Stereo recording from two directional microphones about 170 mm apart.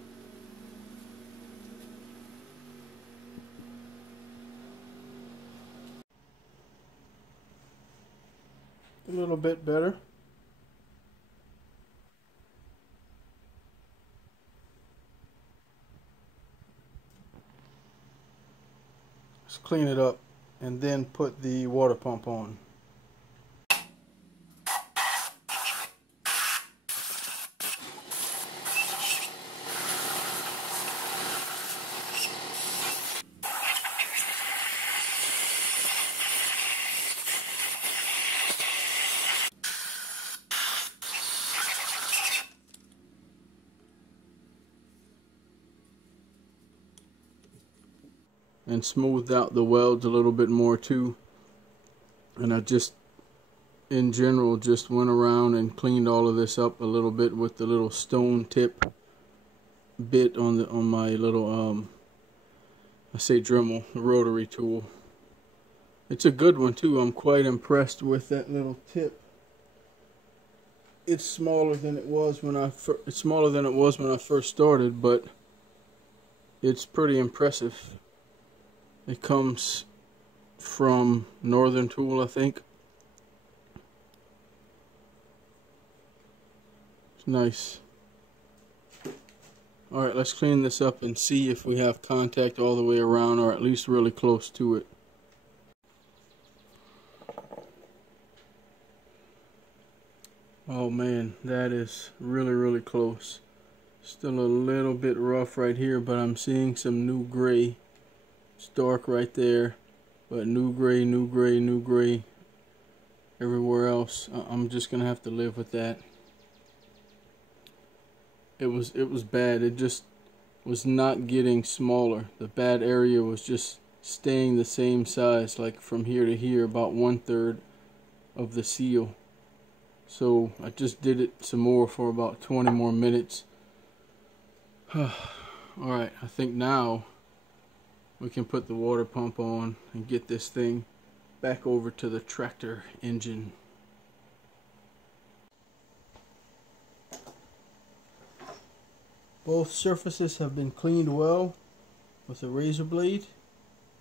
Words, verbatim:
A little bit better. Let's clean it up and then put the water pump on. And smoothed out the welds a little bit more too. And I just in general just went around and cleaned all of this up a little bit with the little stone tip bit on the on my little um I say Dremel rotary tool. It's a good one too. I'm quite impressed with that little tip. It's smaller than it was when I fir it's smaller than it was when I first started, but it's pretty impressive. It comes from Northern Tool, I think. It's nice. Alright, let's clean this up and see if we have contact all the way around, or at least really close to it. Oh man, that is really, really close. Still a little bit rough right here, but I'm seeing some new gray. It's dark right there, but new gray, new gray, new gray everywhere else. I'm just gonna have to live with that. It was it was bad. It just was not getting smaller. The bad area was just staying the same size, like from here to here, about one third of the seal. So I just did it some more for about twenty more minutes. Alright, I think now we can put the water pump on and get this thing back over to the tractor engine. Both surfaces have been cleaned well with a razor blade.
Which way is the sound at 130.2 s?
5° right (ahead or behind).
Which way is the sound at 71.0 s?
30° right (ahead or behind).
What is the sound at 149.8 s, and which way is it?
Speech, 40° left (ahead or behind).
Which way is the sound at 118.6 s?
Centre (ahead or behind).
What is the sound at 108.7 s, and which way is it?
Speech, 5° right (ahead or behind).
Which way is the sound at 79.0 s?
30° right (ahead or behind).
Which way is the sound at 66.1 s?
30° right (ahead or behind).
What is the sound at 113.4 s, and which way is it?
Speech, 5° right (ahead or behind).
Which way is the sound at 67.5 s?
15° right (ahead or behind).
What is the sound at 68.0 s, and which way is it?
Speech, 50° right (ahead or behind).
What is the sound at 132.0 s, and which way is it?
Speech, 10° left (ahead or behind).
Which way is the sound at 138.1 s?
Centre (ahead or behind).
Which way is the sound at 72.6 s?
30° right (ahead or behind).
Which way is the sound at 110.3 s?
5° right (ahead or behind).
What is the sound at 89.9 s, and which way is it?
Speech, 35° right (ahead or behind).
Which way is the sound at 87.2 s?
30° right (ahead or behind).